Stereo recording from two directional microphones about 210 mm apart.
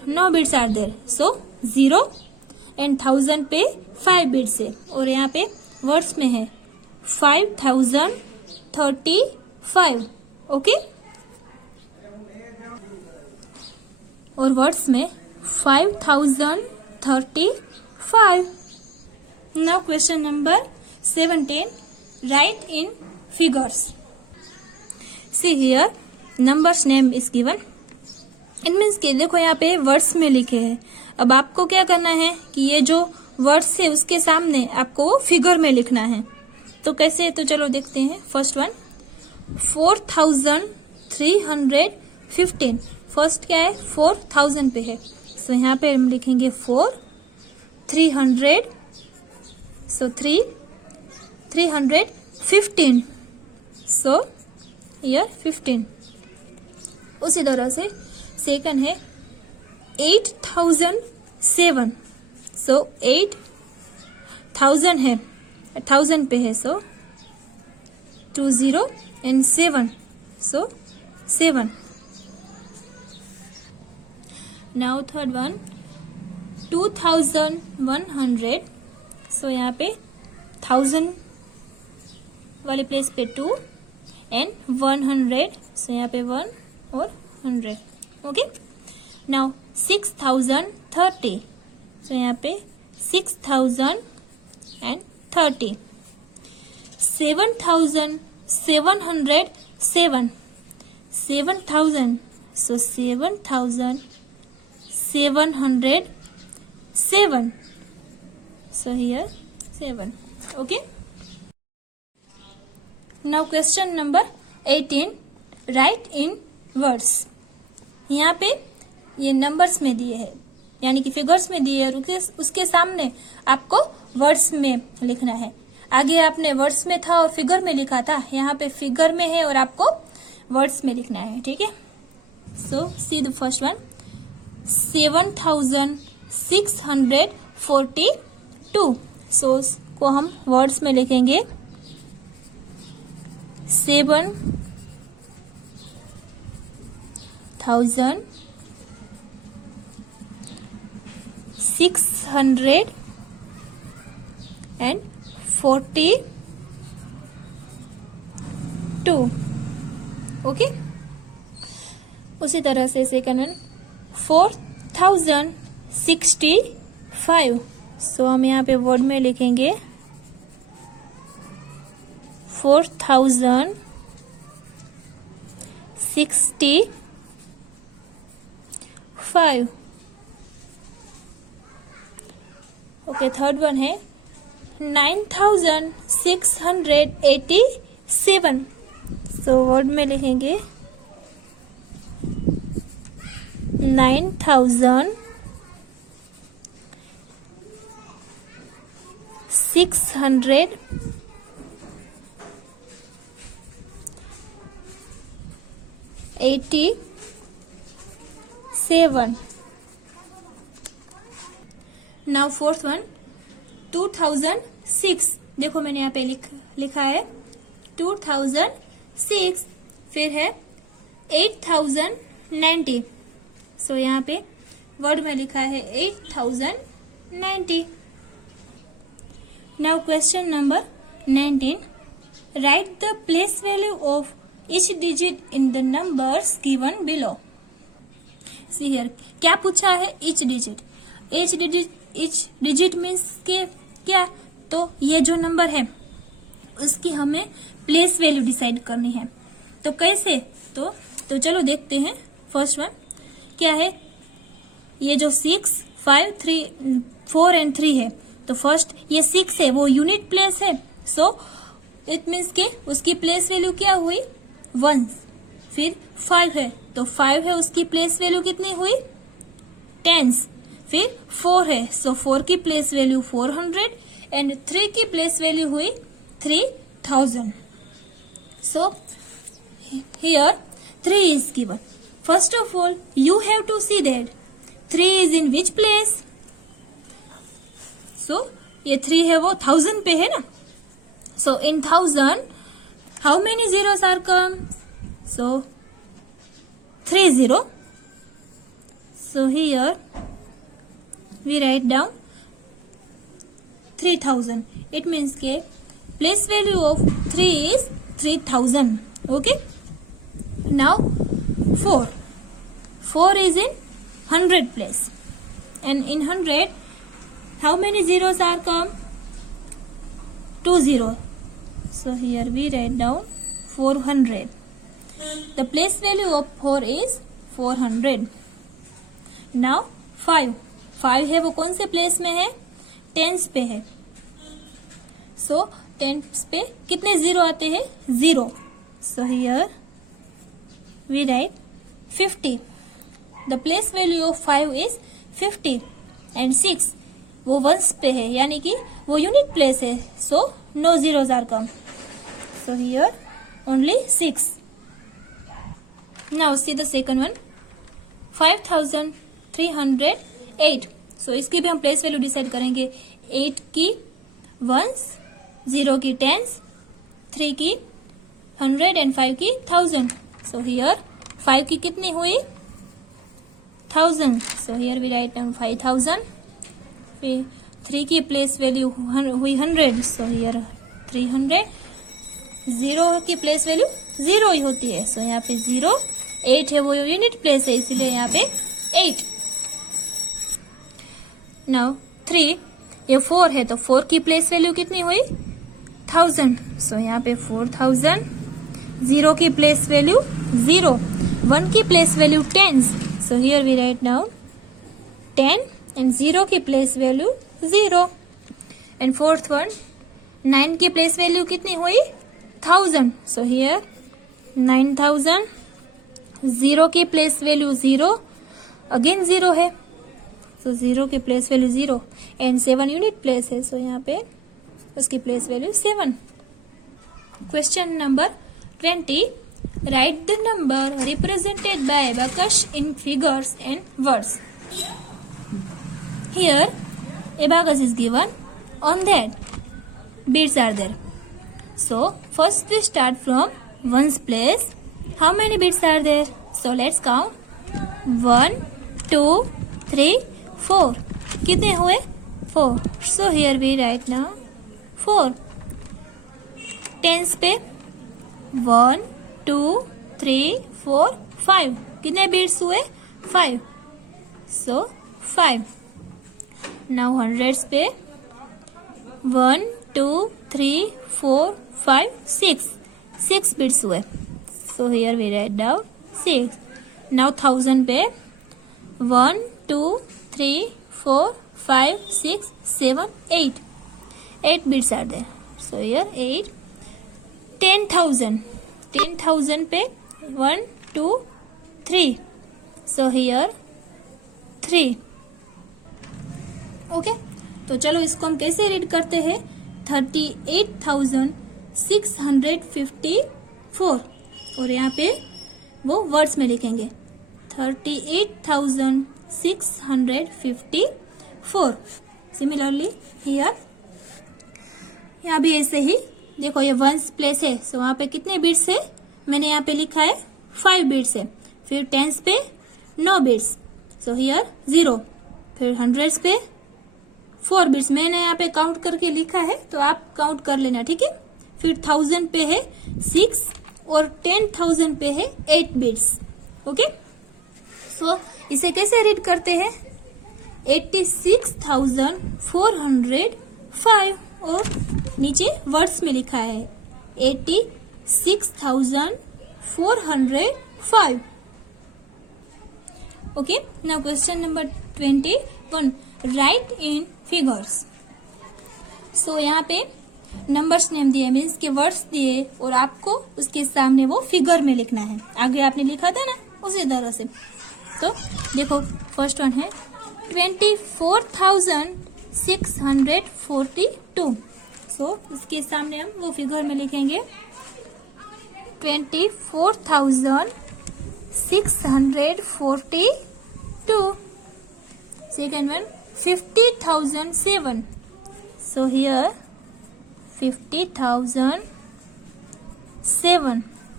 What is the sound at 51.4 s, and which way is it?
A woman's voice, 20° right (ahead or behind).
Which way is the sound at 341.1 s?
35° right (ahead or behind).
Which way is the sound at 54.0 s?
20° right (ahead or behind).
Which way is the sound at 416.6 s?
20° right (ahead or behind).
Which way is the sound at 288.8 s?
25° right (ahead or behind).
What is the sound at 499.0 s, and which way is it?
A woman's voice, 25° right (ahead or behind).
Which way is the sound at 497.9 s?
30° right (ahead or behind).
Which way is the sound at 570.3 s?
20° right (ahead or behind).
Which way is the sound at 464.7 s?
30° right (ahead or behind).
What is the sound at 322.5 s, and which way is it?
A woman's voice, 30° right (ahead or behind).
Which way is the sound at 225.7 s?
35° right (ahead or behind).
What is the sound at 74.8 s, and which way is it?
Speech, 30° right (ahead or behind).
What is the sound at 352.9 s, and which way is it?
A woman's voice, 35° right (ahead or behind).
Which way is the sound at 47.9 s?
20° right (ahead or behind).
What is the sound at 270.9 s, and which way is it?
A woman's voice, 25° right (ahead or behind).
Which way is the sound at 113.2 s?
25° right (ahead or behind).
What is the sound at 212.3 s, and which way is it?
A woman's voice, 35° right (ahead or behind).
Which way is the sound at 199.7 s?
35° right (ahead or behind).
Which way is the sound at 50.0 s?
20° right (ahead or behind).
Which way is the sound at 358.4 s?
30° right (ahead or behind).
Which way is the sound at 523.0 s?
20° right (ahead or behind).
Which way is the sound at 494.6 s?
35° right (ahead or behind).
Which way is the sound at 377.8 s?
25° right (ahead or behind).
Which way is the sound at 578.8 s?
20° right (ahead or behind).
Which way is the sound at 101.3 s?
25° right (ahead or behind).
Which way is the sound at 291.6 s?
20° right (ahead or behind).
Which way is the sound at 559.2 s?
25° right (ahead or behind).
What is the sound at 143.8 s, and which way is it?
A woman's voice, 25° right (ahead or behind).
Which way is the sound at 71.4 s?
25° right (ahead or behind).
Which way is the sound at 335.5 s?
20° right (ahead or behind).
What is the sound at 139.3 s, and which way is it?
A woman's voice, 25° right (ahead or behind).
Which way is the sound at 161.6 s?
35° right (ahead or behind).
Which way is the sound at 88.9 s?
25° right (ahead or behind).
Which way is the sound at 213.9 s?
35° right (ahead or behind).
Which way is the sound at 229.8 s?
30° right (ahead or behind).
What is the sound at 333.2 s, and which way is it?
A woman's voice, 25° right (ahead or behind).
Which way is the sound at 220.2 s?
35° right (ahead or behind).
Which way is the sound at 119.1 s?
20° right (ahead or behind).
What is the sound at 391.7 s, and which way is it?
A woman's voice, 25° right (ahead or behind).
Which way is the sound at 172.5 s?
35° right (ahead or behind).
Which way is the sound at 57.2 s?
20° right (ahead or behind).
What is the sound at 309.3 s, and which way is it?
A woman's voice, 30° right (ahead or behind).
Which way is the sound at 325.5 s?
25° right (ahead or behind).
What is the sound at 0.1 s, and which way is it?
A woman's voice, 25° right (ahead or behind).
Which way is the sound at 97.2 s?
30° right (ahead or behind).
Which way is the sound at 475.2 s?
35° right (ahead or behind).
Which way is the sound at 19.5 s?
25° right (ahead or behind).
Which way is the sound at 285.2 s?
30° right (ahead or behind).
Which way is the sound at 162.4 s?
30° right (ahead or behind).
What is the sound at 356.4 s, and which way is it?
A woman's voice, 25° right (ahead or behind).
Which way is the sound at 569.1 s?
20° right (ahead or behind).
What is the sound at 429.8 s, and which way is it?
A woman's voice, 30° right (ahead or behind).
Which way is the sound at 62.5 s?
25° right (ahead or behind).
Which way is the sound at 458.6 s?
35° right (ahead or behind).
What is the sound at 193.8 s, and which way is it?
A woman's voice, 30° right (ahead or behind).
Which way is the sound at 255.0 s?
25° right (ahead or behind).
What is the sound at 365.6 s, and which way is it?
A woman's voice, 30° right (ahead or behind).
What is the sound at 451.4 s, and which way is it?
A woman's voice, 35° right (ahead or behind).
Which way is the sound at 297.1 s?
30° right (ahead or behind).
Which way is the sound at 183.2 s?
30° right (ahead or behind).